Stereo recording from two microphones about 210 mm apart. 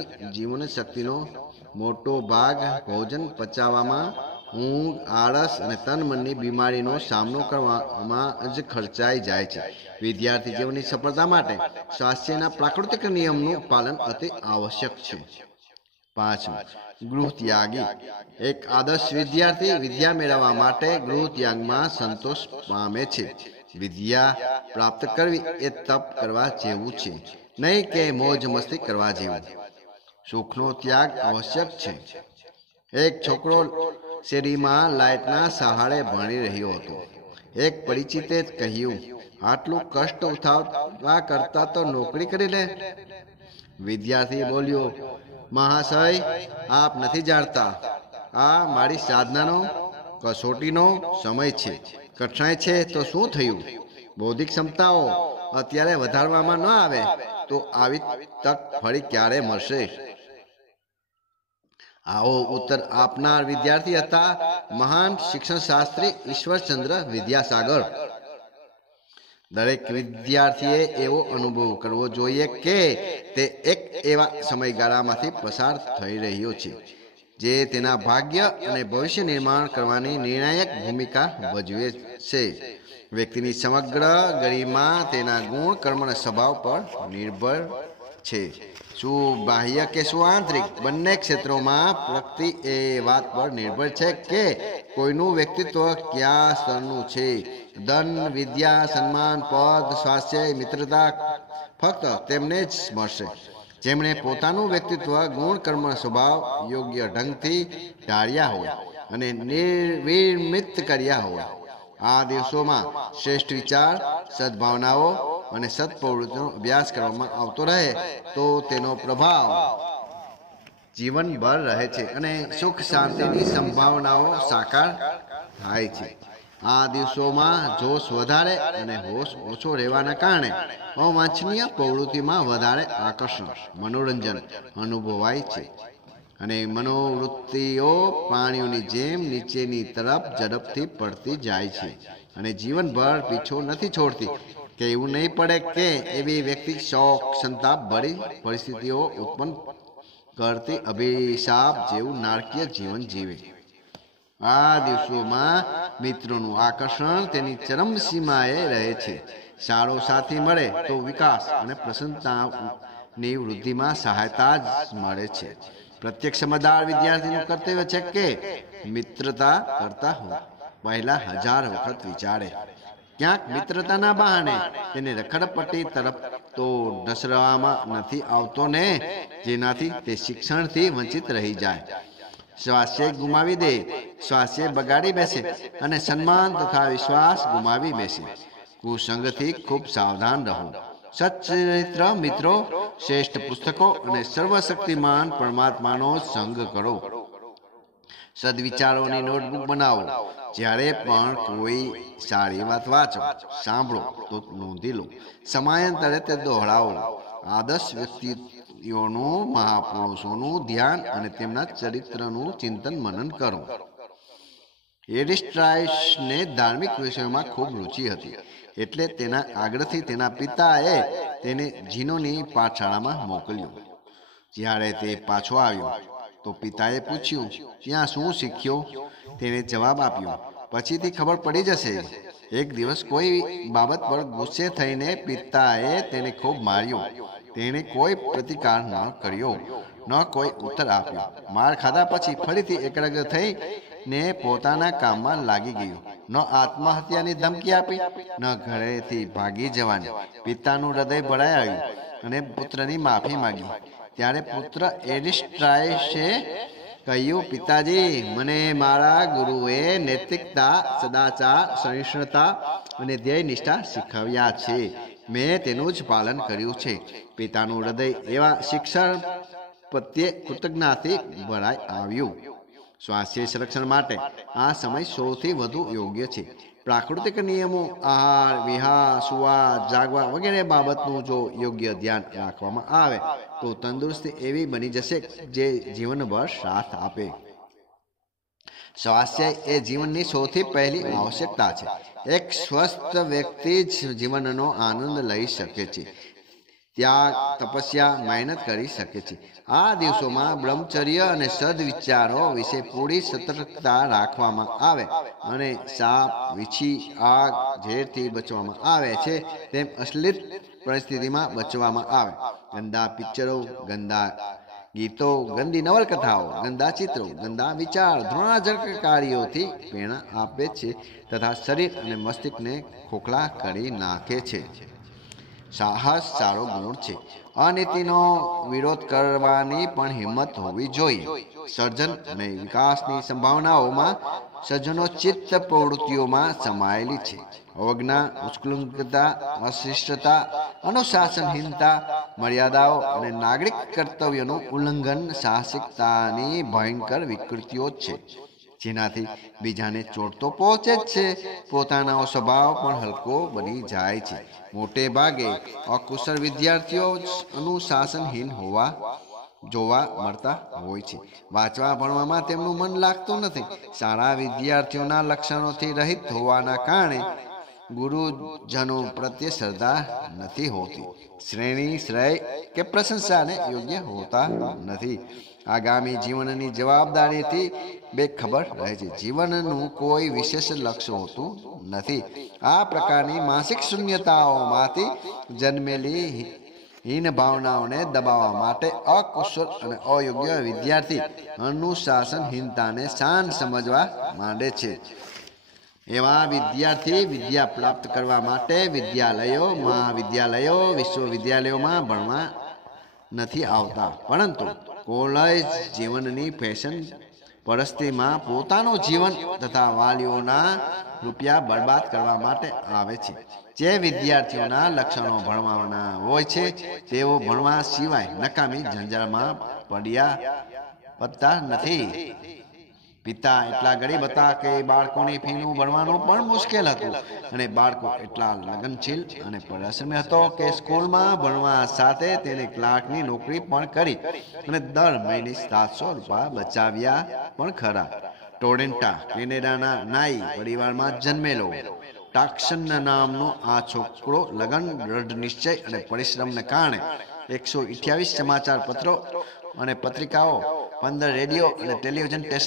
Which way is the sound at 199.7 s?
75° left (ahead or behind).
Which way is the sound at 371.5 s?
45° left (ahead or behind).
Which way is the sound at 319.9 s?
45° left (ahead or behind).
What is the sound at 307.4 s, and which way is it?
Speech, 25° left (ahead or behind).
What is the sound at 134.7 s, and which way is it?
A man's voice, 90° left.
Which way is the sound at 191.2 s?
80° left.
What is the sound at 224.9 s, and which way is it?
A man's voice, 25° left (ahead or behind).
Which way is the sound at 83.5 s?
50° left (ahead or behind).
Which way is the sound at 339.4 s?
25° left (ahead or behind).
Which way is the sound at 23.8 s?
90° left.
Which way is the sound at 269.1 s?
25° left (ahead or behind).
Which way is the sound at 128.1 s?
90° left.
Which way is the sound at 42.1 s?
90° left.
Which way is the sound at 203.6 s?
80° left.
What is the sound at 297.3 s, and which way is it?
Speech, 25° left (ahead or behind).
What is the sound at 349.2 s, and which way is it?
A man's voice, 25° left (ahead or behind).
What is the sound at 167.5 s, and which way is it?
Speech, 80° left.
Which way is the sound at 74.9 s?
45° left (ahead or behind).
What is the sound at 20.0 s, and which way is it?
A man's voice, 90° left.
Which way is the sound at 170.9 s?
85° left.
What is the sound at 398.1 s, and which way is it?
A man's voice, 55° left (ahead or behind).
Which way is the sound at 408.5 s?
25° left (ahead or behind).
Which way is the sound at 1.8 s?
75° left (ahead or behind).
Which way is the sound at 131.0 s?
90° left.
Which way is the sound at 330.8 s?
25° left (ahead or behind).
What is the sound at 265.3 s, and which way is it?
Speech, 45° left (ahead or behind).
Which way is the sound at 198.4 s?
80° left.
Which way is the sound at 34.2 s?
90° left.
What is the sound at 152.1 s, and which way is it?
A man's voice, 80° left.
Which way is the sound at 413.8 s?
30° left (ahead or behind).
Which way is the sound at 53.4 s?
30° left (ahead or behind).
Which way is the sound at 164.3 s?
30° left (ahead or behind).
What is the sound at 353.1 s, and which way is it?
A man's voice, 25° left (ahead or behind).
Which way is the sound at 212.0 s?
25° left (ahead or behind).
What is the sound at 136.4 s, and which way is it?
A man's voice, 90° left.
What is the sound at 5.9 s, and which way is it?
A man's voice, 80° left.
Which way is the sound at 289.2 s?
25° left (ahead or behind).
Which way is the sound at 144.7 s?
90° left.